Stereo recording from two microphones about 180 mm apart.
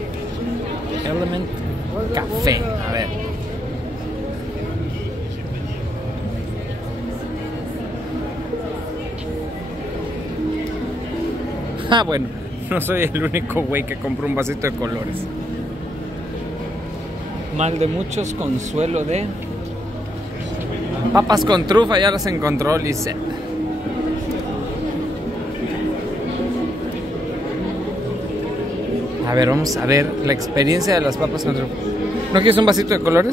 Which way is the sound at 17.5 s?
40° right (ahead or behind).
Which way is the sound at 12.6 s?
10° right (ahead or behind).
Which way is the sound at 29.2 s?
20° right (ahead or behind).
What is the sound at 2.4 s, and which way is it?
Speech, 20° right (ahead or behind).